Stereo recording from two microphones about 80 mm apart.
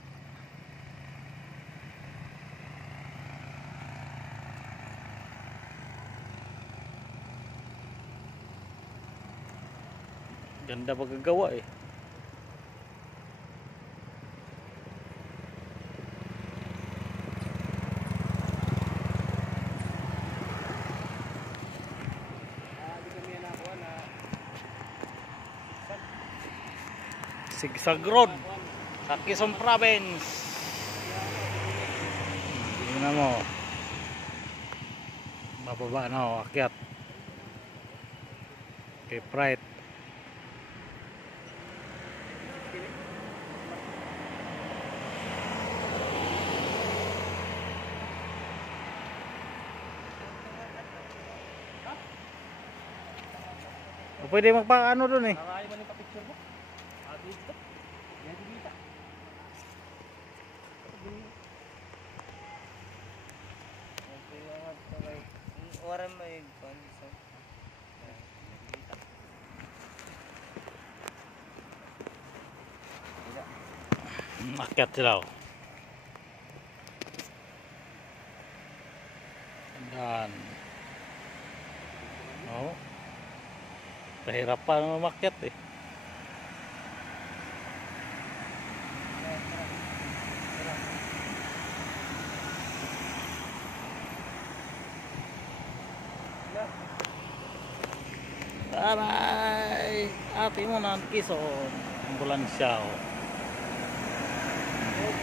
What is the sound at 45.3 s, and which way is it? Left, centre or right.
Vehicle, left.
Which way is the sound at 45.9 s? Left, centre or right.
Left.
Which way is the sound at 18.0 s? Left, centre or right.
Left.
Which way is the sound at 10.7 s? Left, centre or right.
Centre.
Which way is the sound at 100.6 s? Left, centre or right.
Right.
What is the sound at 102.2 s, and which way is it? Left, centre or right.
Speech, centre.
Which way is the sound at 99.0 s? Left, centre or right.
Centre.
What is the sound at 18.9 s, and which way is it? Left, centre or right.
Lawn mower, left.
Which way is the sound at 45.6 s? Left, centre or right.
Left.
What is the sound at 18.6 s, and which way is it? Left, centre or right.
Lawn mower, left.